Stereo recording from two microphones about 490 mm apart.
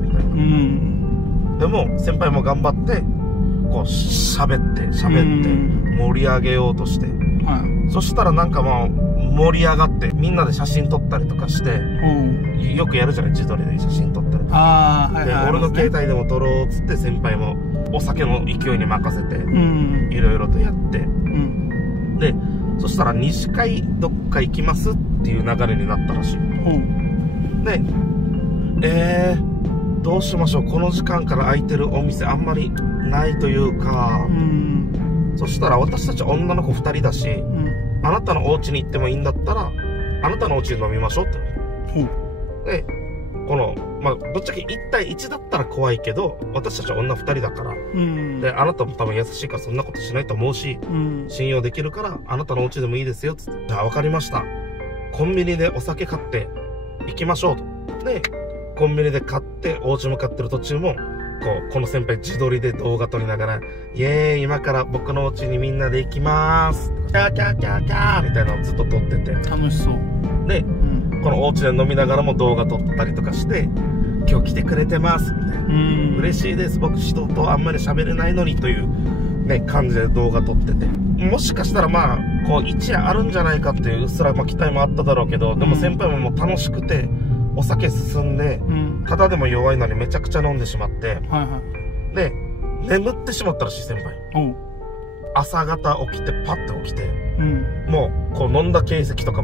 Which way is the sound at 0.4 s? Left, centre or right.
Centre.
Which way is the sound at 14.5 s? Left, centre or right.
Centre.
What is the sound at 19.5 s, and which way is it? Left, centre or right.
Speech, centre.